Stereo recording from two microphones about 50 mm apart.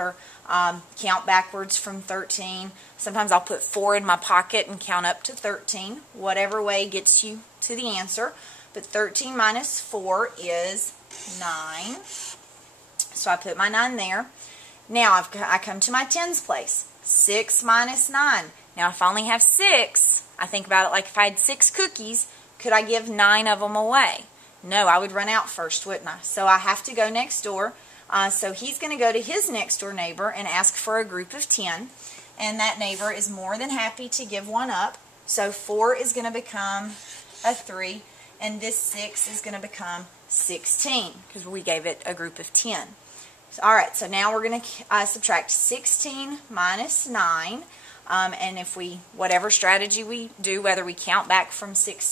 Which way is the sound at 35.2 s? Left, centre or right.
Left.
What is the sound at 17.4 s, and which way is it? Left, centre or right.
A woman's voice, left.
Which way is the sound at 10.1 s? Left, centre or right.
Centre.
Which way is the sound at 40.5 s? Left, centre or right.
Left.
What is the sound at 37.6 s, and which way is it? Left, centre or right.
Speech, centre.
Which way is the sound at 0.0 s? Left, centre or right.
Left.